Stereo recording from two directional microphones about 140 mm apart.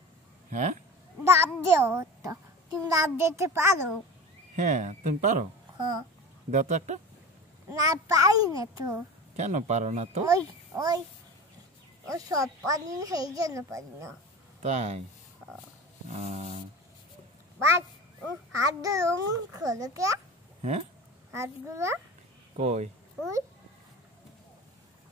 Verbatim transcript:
হ্যাঁ দাব দিও তো তুমি দাব দিতে পারো হ্যাঁ তুমি পারো হ্যাঁ দাও তো একটা না পারি না তো কেন পারো না তো ওই ওই ও সব পারি না সেই জন্য পারি না তাই বাস ও হাতগুলো মুখ খোলো কে হ্যাঁ হাতগুলো কই ওই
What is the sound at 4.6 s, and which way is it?
Speech, 65° right (ahead or behind).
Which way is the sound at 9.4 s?
60° right (ahead or behind).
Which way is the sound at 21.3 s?
20° right (ahead or behind).